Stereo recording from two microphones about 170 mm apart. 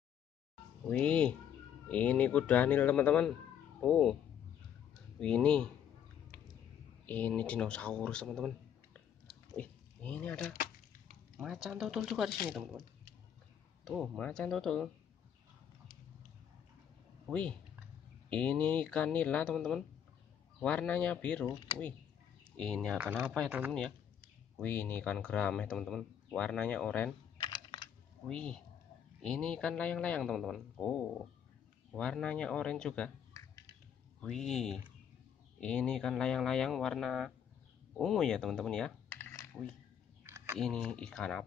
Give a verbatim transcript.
Wih, ini kuda nil teman-teman. Oh, ini ini dinosaurus teman-teman. Wih, ini ada macan tutul juga di sini teman-teman. Tuh, macan tutul. Wih, ini ikan nila teman-teman. Warnanya biru. Wih, ini akan apa ya teman-teman ya? Wih, ini ikan gerameh teman-teman. Warnanya oranye. Wih, ini ikan layang-layang teman-teman. Oh, warnanya oranye juga. Wih, ini ikan layang-layang warna ungu ya teman-teman ya. Wih, ini ikan apa?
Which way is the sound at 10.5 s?
60° left (ahead or behind).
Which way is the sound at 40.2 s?
15° right (ahead or behind).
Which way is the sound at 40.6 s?
5° left (ahead or behind).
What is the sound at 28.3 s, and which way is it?
A man's voice, 5° left (ahead or behind).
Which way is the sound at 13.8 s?
Centre (ahead or behind).